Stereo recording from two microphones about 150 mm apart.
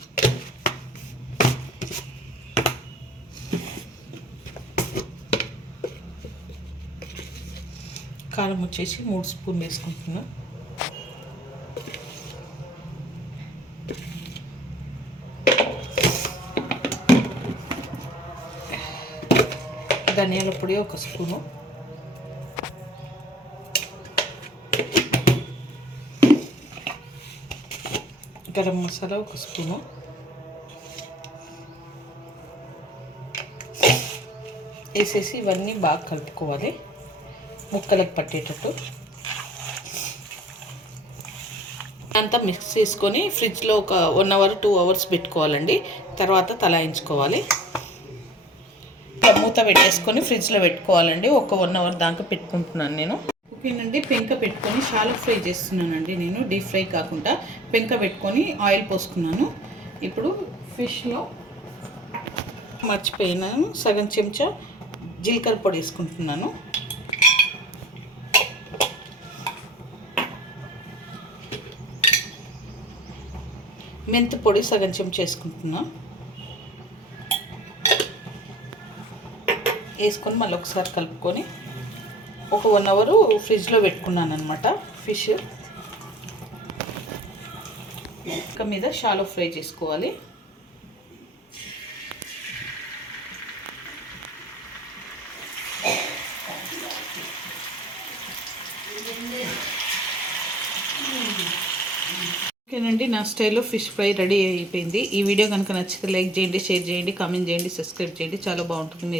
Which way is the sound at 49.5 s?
90° left.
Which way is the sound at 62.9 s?
60° left (ahead or behind).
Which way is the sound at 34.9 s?
70° left (ahead or behind).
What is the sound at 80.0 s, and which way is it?
A woman's voice, 60° left (ahead or behind).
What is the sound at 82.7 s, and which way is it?
A woman's voice, 55° left (ahead or behind).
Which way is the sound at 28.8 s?
75° left (ahead or behind).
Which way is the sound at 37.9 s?
65° left (ahead or behind).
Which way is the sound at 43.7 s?
55° left (ahead or behind).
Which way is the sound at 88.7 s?
90° left.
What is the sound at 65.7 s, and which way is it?
A woman's voice, 70° left (ahead or behind).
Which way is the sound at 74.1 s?
65° left (ahead or behind).